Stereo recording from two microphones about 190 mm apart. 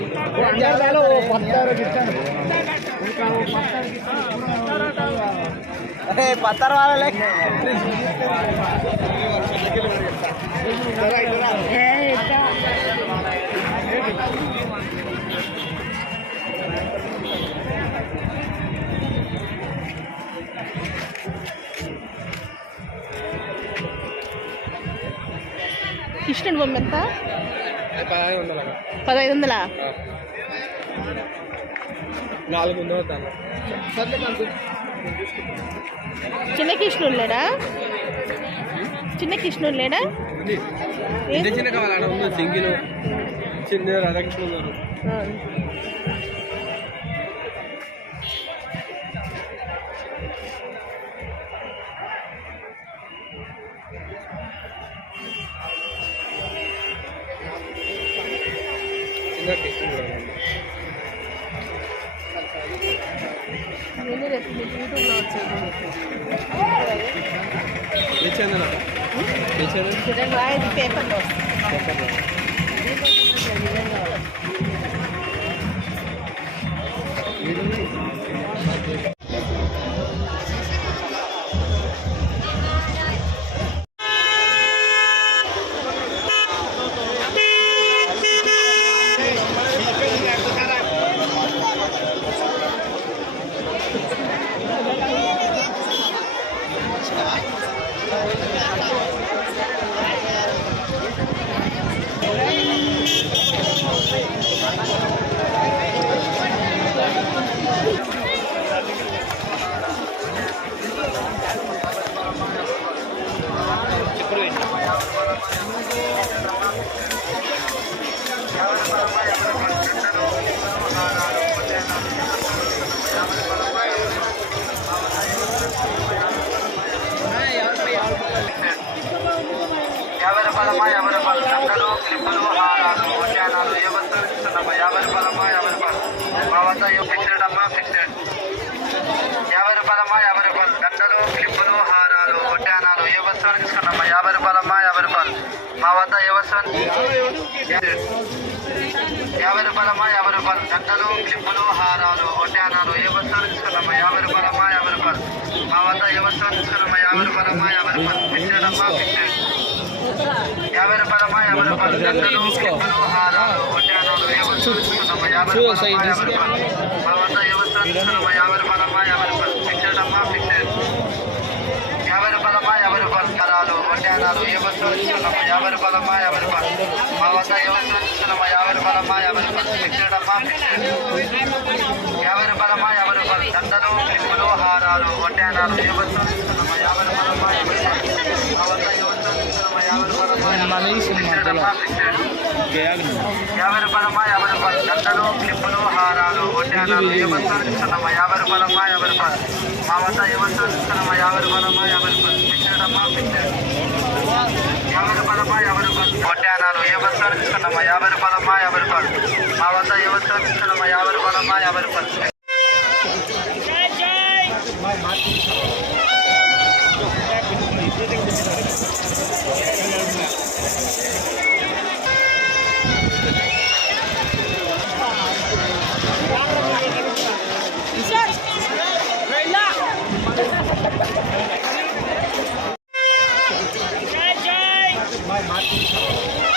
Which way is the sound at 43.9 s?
50° right (ahead or behind).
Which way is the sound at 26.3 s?
Centre (ahead or behind).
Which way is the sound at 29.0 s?
5° right (ahead or behind).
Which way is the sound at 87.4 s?
35° left (ahead or behind).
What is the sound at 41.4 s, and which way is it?
Speech, 65° right (ahead or behind).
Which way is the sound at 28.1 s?
45° right (ahead or behind).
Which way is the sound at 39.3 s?
Centre (ahead or behind).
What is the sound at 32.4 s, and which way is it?
A man's voice, 45° right (ahead or behind).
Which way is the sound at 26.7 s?
15° right (ahead or behind).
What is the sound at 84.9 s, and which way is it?
Vehicle, 15° left (ahead or behind).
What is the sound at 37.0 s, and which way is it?
Speech, 5° right (ahead or behind).